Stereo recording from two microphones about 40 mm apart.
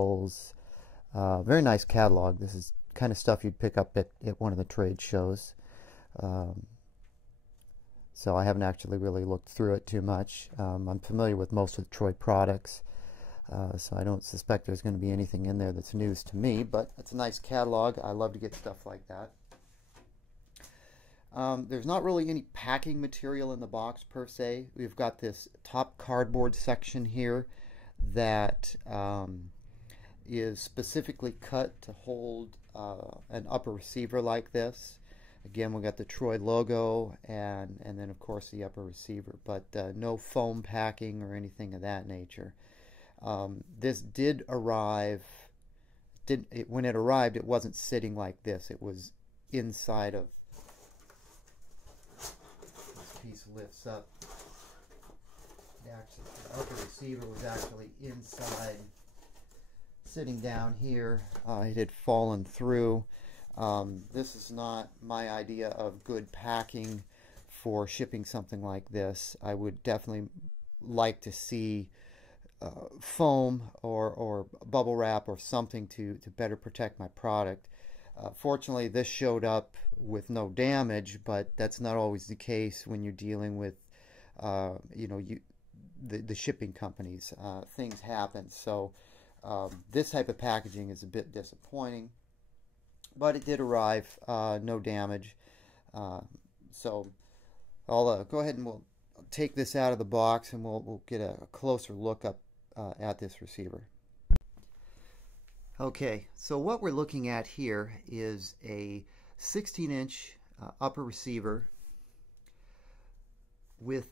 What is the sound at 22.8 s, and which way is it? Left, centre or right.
Speech, left.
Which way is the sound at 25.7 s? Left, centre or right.
Left.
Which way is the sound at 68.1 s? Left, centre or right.
Left.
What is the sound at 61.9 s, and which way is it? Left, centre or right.
Speech, centre.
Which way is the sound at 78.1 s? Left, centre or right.
Left.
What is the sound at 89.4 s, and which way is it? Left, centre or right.
Speech, left.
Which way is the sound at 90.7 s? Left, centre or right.
Left.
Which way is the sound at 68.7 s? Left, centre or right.
Left.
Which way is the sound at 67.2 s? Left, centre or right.
Left.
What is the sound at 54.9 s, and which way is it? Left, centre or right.
Pigeon, centre.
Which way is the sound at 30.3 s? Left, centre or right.
Left.